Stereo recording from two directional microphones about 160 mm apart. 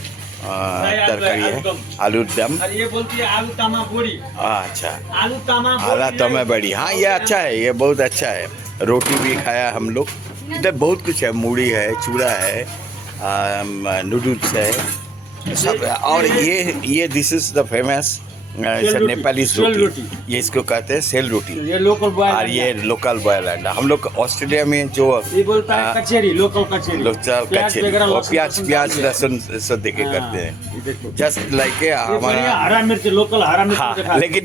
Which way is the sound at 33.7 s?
10° left (ahead or behind).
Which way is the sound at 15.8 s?
20° left (ahead or behind).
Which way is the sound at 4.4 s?
15° left (ahead or behind).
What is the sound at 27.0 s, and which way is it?
Speech, 15° left (ahead or behind).